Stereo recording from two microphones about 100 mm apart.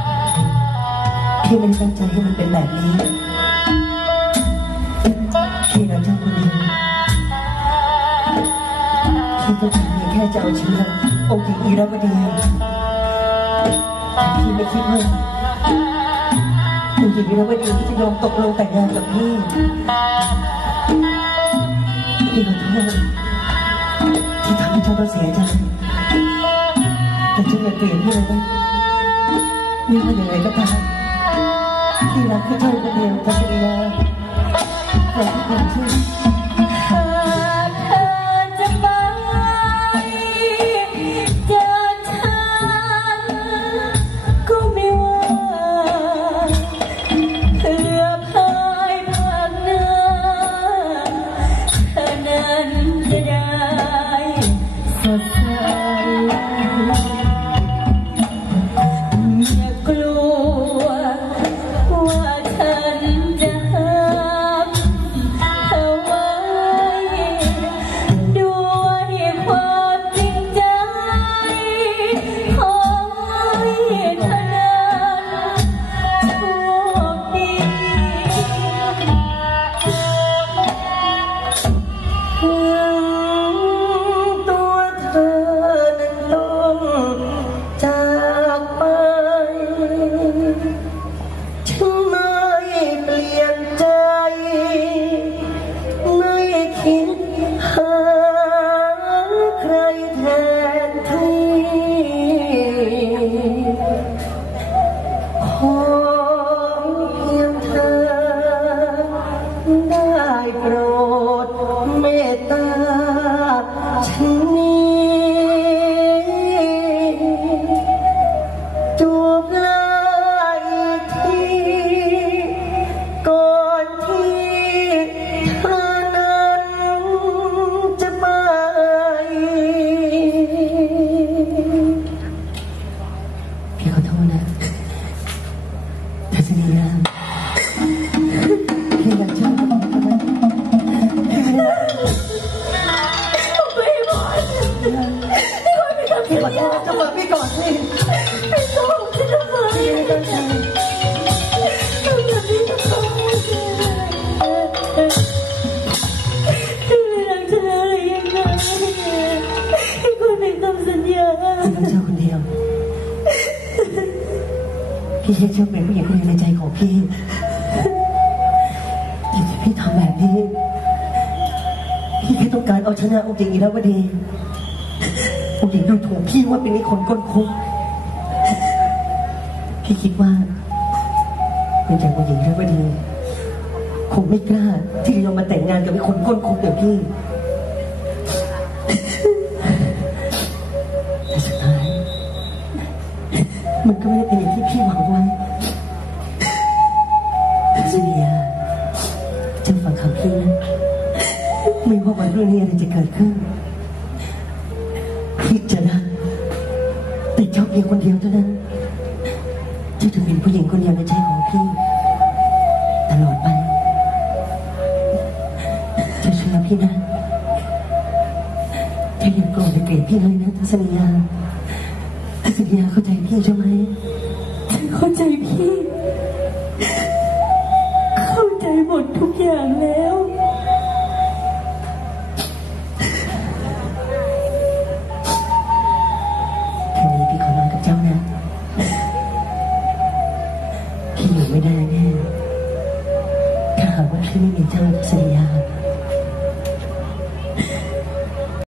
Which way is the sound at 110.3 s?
20° left (ahead or behind).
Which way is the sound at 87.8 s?
20° left (ahead or behind).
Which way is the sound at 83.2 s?
15° left (ahead or behind).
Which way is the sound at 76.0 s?
20° left (ahead or behind).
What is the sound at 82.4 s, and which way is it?
Singing, 15° left (ahead or behind).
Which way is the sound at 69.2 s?
20° left (ahead or behind).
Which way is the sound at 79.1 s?
65° left (ahead or behind).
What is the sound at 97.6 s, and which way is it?
Humming, 15° left (ahead or behind).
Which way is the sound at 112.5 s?
15° left (ahead or behind).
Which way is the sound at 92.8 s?
15° left (ahead or behind).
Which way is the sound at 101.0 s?
15° left (ahead or behind).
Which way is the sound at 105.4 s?
15° left (ahead or behind).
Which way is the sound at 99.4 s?
20° left (ahead or behind).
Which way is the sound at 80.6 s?
15° left (ahead or behind).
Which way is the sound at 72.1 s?
20° left (ahead or behind).